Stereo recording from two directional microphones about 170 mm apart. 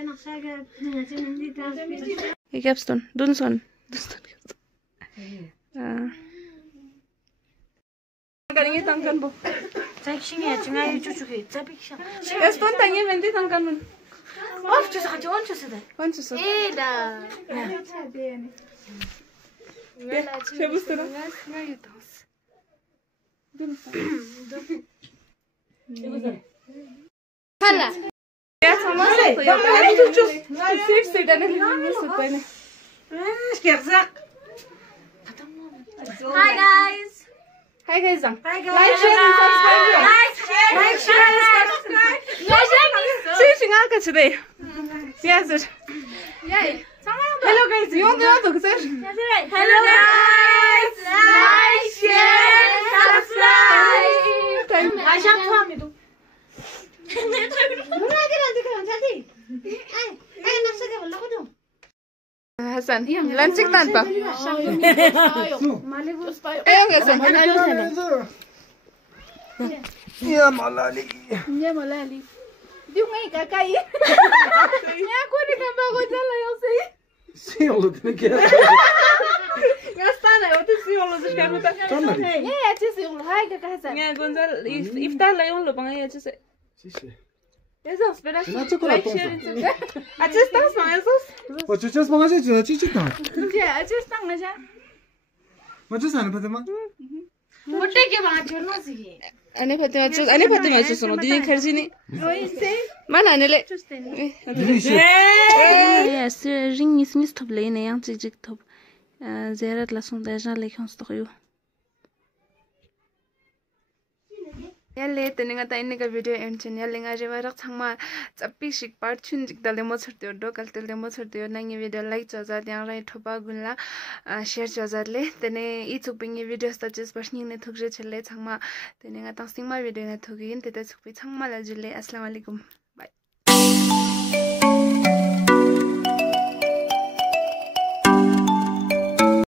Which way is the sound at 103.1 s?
40° left (ahead or behind).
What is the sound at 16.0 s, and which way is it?
A woman's voice, 20° right (ahead or behind).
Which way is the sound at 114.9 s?
5° left (ahead or behind).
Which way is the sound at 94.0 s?
5° right (ahead or behind).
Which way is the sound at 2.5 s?
Centre (ahead or behind).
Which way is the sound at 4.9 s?
5° left (ahead or behind).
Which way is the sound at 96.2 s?
10° right (ahead or behind).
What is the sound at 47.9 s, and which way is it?
A woman's voice, 25° right (ahead or behind).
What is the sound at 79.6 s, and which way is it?
Speech, 60° left (ahead or behind).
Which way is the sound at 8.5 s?
25° right (ahead or behind).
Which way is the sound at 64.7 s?
40° left (ahead or behind).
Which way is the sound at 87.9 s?
60° left (ahead or behind).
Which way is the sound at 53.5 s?
10° right (ahead or behind).